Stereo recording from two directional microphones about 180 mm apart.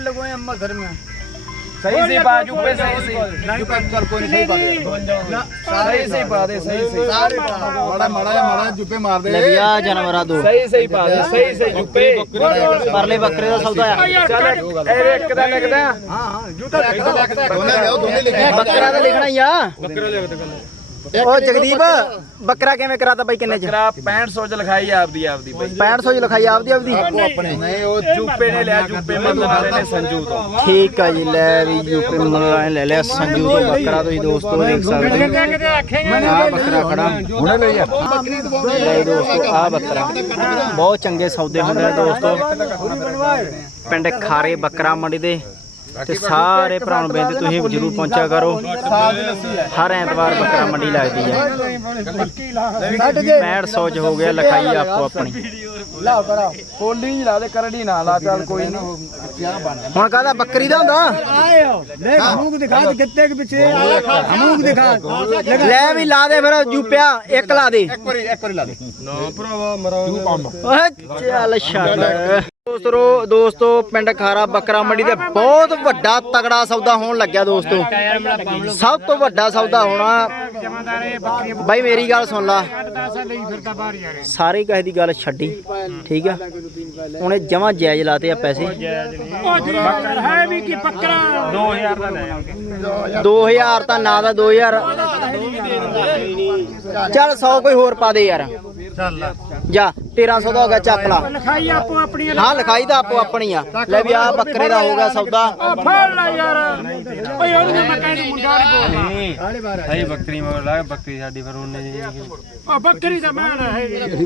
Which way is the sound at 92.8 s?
10° right (ahead or behind).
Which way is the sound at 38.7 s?
5° left (ahead or behind).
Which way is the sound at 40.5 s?
25° left (ahead or behind).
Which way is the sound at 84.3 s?
10° right (ahead or behind).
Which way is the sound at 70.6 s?
10° left (ahead or behind).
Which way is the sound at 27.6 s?
45° left (ahead or behind).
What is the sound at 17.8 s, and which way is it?
Speech, 25° right (ahead or behind).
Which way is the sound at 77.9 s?
55° left (ahead or behind).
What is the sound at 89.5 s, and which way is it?
A man's voice, 25° right (ahead or behind).